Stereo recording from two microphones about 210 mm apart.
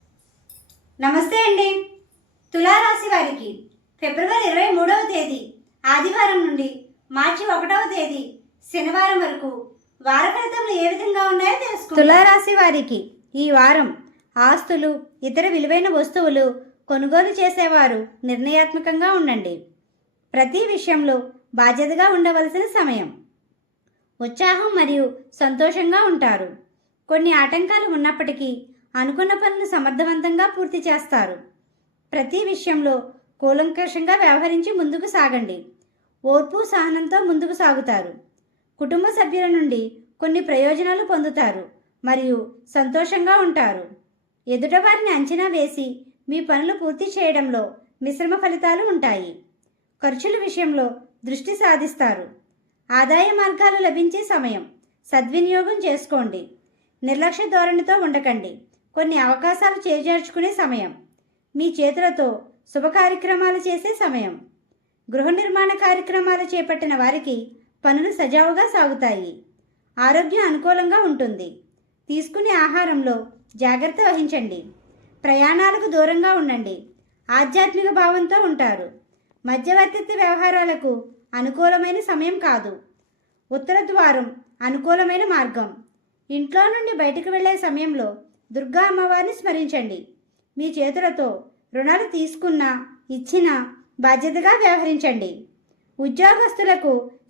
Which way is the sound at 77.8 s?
50° right (ahead or behind).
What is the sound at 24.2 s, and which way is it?
A woman's voice, 50° right (ahead or behind).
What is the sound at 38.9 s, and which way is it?
A woman's voice, 50° right (ahead or behind).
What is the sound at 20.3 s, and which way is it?
A woman's voice, 50° right (ahead or behind).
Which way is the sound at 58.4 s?
50° right (ahead or behind).